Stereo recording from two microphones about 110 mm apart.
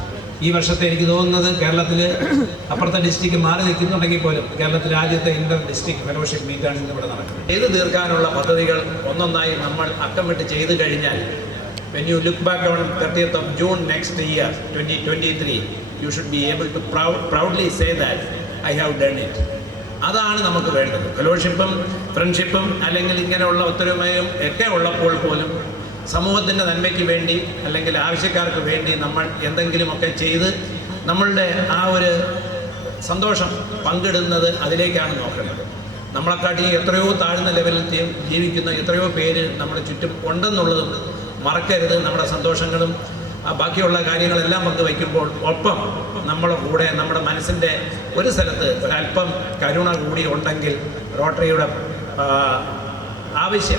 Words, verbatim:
ഈ വർഷത്തെ എനിക്ക് തോന്നുന്നത് കേരളത്തിൽ അപ്പുറത്തെ ഡിസ്ട്രിക്ട് മാറി നിൽക്കുന്നുണ്ടെങ്കിൽ പോലും കേരളത്തിൽ ആദ്യത്തെ ഇന്റർ ഡിസ്ട്രിക്ട് ഫെലോഷിപ്പ് മീറ്റാണ് ഇന്ന് ഇവിടെ നടക്കുന്നത്. ചെയ്തു തീർക്കാനുള്ള പദ്ധതികൾ ഒന്നൊന്നായി നമ്മൾ അക്കം വിട്ട് ചെയ്തു കഴിഞ്ഞാൽ when you look back on thirtieth of June next year twenty twenty-three you should be able to proud, proudly say that I have done it. അതാണ് നമുക്ക് വേണ്ടത്. ഫെലോഷിപ്പും ഫ്രണ്ട്ഷിപ്പും അല്ലെങ്കിൽ ഇങ്ങനെയുള്ള ഒത്തൊരുമയും ഒക്കെ ഉള്ളപ്പോൾ പോലും സമൂഹത്തിൻ്റെ നന്മയ്ക്ക് വേണ്ടി അല്ലെങ്കിൽ ആവശ്യക്കാർക്ക് വേണ്ടി നമ്മൾ എന്തെങ്കിലുമൊക്കെ ചെയ്ത് നമ്മളുടെ ആ ഒരു സന്തോഷം പങ്കിടുന്നത് അതിലേക്കാണ് നോക്കേണ്ടത്. നമ്മളെക്കാട്ടി എത്രയോ താഴ്ന്ന ലെവലിൽ ജീവിക്കുന്ന എത്രയോ പേര് നമ്മുടെ ചുറ്റും ഉണ്ടെന്നുള്ളതും മറക്കരുത്. നമ്മുടെ സന്തോഷങ്ങളും ബാക്കിയുള്ള കാര്യങ്ങളെല്ലാം പങ്കുവയ്ക്കുമ്പോൾ ഒപ്പം നമ്മുടെ കൂടെ നമ്മുടെ മനസ്സിൻ്റെ ഒരു സ്ഥലത്ത് ഒരല്പം കരുണ കൂടി ഉണ്ടെങ്കിൽ റോട്ടറിയുടെ ആവശ്യം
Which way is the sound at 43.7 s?
35° right (ahead or behind).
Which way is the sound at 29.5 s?
30° right (ahead or behind).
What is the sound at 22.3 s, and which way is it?
A man's voice, 35° right (ahead or behind).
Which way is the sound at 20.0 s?
35° right (ahead or behind).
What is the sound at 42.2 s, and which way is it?
A man's voice, 35° right (ahead or behind).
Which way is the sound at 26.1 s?
30° right (ahead or behind).